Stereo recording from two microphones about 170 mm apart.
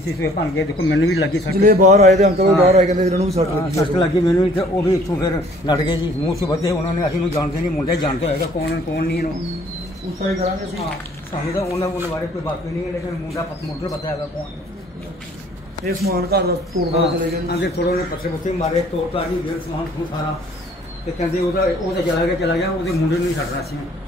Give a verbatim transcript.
बन गया देखो मैंने भी लगी जिले बाहर आए थे अंकल बाहर आए कहते इन्होंने भी सट लगी सट लगी मैंने भी वो भी इतों फिर लड़ गए जी मुँह से बदे उन्होंने असं जानते नहीं मुंडे जानते होगा कौन कौन नहीं उस तरह करेंगे सानू तो उन्होंने बारे कोई बाकी नहीं है लेकिन मुंडा मुंडे पता है कौन ये समान घर तोड़ चले गए थोड़े उन्हें पत्थे पुत्थे मारे तोड़ ताड़ी फिर समान सारा तो कहते चला गया चला गया वो मुंडे नहीं छड़ना सी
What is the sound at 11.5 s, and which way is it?
Speech, 15° left (ahead or behind).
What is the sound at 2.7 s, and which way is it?
A man's voice, 40° right (ahead or behind).